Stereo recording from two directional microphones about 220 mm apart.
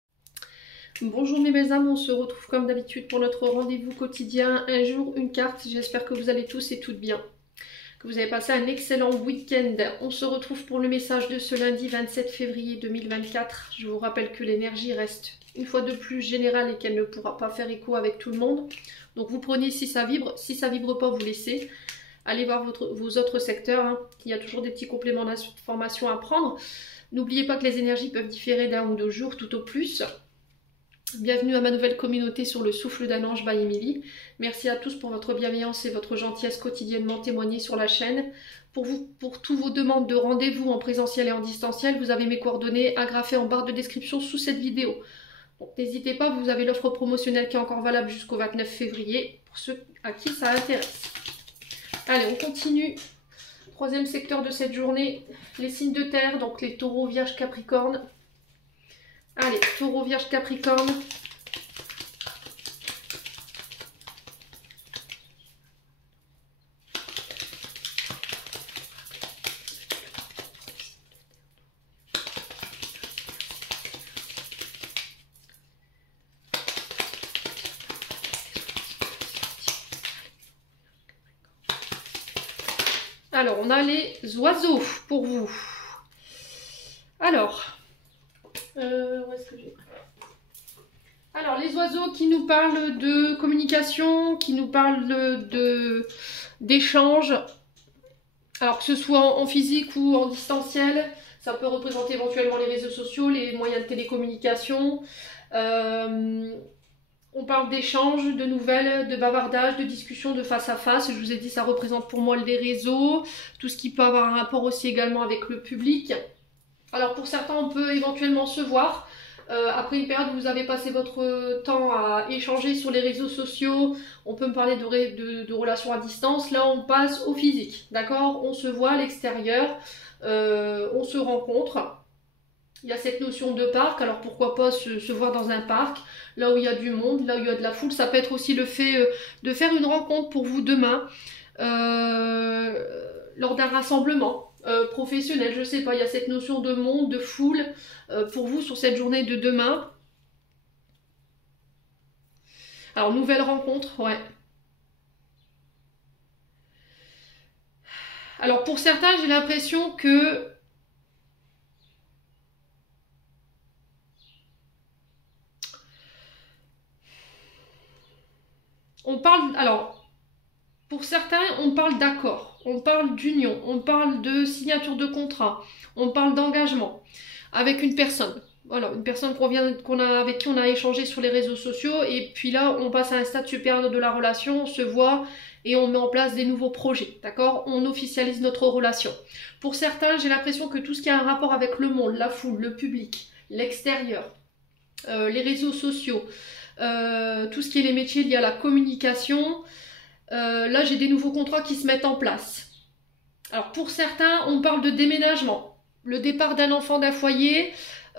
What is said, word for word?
Bonjour mes belles âmes, on se retrouve comme d'habitude pour notre rendez-vous quotidien, un jour une carte. J'espère que vous allez tous et toutes bien, que vous avez passé un excellent week-end. On se retrouve pour le message de ce lundi vingt-sept février deux mille vingt-quatre. Je vous rappelle que l'énergie reste une fois de plus générale et qu'elle ne pourra pas faire écho avec tout le monde. Donc vous prenez si ça vibre, si ça vibre pas, vous laissez. Allez voir votre, vos autres secteurs, hein. Il y a toujours des petits compléments d'information à prendre. N'oubliez pas que les énergies peuvent différer d'un ou deux jours tout au plus. Bienvenue à ma nouvelle communauté sur le souffle d'un ange by Émilie. Merci à tous pour votre bienveillance et votre gentillesse quotidiennement témoignée sur la chaîne. Pour, vous, pour tous vos demandes de rendez-vous en présentiel et en distanciel, vous avez mes coordonnées agrafées en barre de description sous cette vidéo. N'hésitez pas, vous avez l'offre promotionnelle qui est encore valable jusqu'au vingt-neuf février pour ceux à qui ça intéresse. Allez, on continue. Troisième secteur de cette journée, les signes de terre, donc les taureaux, vierges, capricornes. Allez, taureau, vierge, capricorne. Alors, on a les oiseaux pour vous. Alors... Euh, où est-ce que j'ai... Alors, les oiseaux qui nous parlent de communication, qui nous parlent de d'échange, alors que ce soit en physique ou en distanciel, ça peut représenter éventuellement les réseaux sociaux, les moyens de télécommunication. Euh, on parle d'échange, de nouvelles, de bavardage, de discussion, de face à face. Je vous ai dit, ça représente pour moi des réseaux, tout ce qui peut avoir un rapport aussi également avec le public. Alors pour certains, on peut éventuellement se voir. Euh, après une période où vous avez passé votre temps à échanger sur les réseaux sociaux, on peut me parler de, de, de relations à distance. Là, on passe au physique, d'accord? On se voit à l'extérieur, euh, on se rencontre. Il y a cette notion de parc, alors pourquoi pas se, se voir dans un parc, là où il y a du monde, là où il y a de la foule. Ça peut être aussi le fait euh, de faire une rencontre pour vous demain, euh, lors d'un rassemblement. Euh, professionnel, je sais pas, il y a cette notion de monde, de foule euh, pour vous sur cette journée de demain. Alors, nouvelle rencontre, ouais. Alors, pour certains, j'ai l'impression que on parle, alors, pour certains, on parle d'accord. On parle d'union, on parle de signature de contrat, on parle d'engagement avec une personne. Voilà, une personne qu'on vient, qu'on a, avec qui on a échangé sur les réseaux sociaux. Et puis là, on passe à un stade supérieur de la relation, on se voit et on met en place des nouveaux projets. D'accord? On officialise notre relation. Pour certains, j'ai l'impression que tout ce qui a un rapport avec le monde, la foule, le public, l'extérieur, euh, les réseaux sociaux, euh, tout ce qui est les métiers liés à la communication... Euh, là, j'ai des nouveaux contrats qui se mettent en place. Alors, pour certains, on parle de déménagement. Le départ d'un enfant d'un foyer,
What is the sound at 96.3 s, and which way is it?
Speech, 45° left (ahead or behind).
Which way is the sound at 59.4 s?
35° left (ahead or behind).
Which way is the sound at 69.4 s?
25° left (ahead or behind).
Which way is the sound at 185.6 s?
40° left (ahead or behind).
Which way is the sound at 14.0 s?
40° left (ahead or behind).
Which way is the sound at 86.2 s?
30° left (ahead or behind).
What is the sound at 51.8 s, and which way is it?
Speech, 30° left (ahead or behind).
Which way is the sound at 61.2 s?
30° left (ahead or behind).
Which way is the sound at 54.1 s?
40° left (ahead or behind).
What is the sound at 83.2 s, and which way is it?
Speech, 40° left (ahead or behind).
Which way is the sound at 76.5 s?
25° left (ahead or behind).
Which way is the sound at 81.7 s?
25° left (ahead or behind).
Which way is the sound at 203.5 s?
40° left (ahead or behind).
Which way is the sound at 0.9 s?
40° left (ahead or behind).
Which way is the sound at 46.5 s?
40° left (ahead or behind).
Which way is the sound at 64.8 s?
30° left (ahead or behind).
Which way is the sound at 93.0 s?
40° left (ahead or behind).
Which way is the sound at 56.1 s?
45° left (ahead or behind).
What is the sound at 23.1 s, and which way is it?
Speech, 40° left (ahead or behind).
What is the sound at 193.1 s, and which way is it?
Speech, 40° left (ahead or behind).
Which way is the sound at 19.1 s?
40° left (ahead or behind).